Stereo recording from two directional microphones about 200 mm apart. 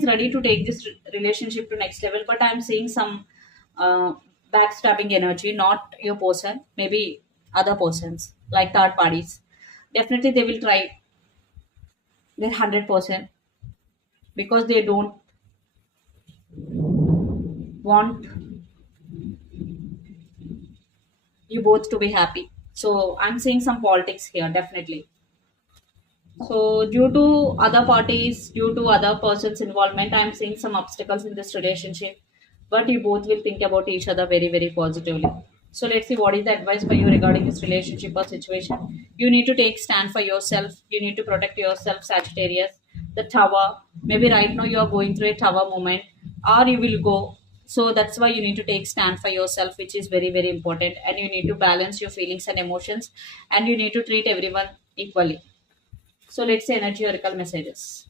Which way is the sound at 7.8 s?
50° right (ahead or behind).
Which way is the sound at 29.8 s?
25° right (ahead or behind).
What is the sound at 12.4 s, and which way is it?
Speech, 25° right (ahead or behind).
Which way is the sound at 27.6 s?
25° right (ahead or behind).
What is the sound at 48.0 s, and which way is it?
A woman's voice, 25° right (ahead or behind).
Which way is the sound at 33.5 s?
20° right (ahead or behind).